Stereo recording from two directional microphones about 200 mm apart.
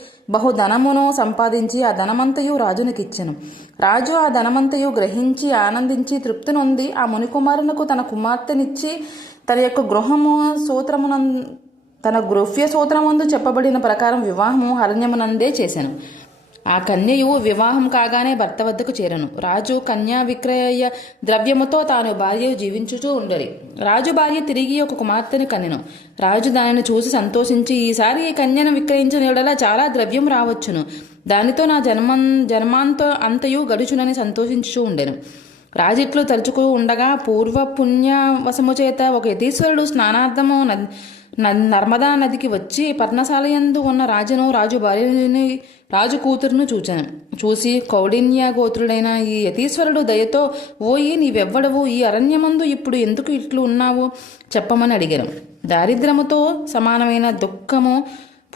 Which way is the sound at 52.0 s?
45° left (ahead or behind).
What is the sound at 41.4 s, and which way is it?
Speech, 35° left (ahead or behind).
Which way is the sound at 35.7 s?
35° left (ahead or behind).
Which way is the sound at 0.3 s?
25° left (ahead or behind).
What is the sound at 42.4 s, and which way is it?
A woman's voice, 55° left (ahead or behind).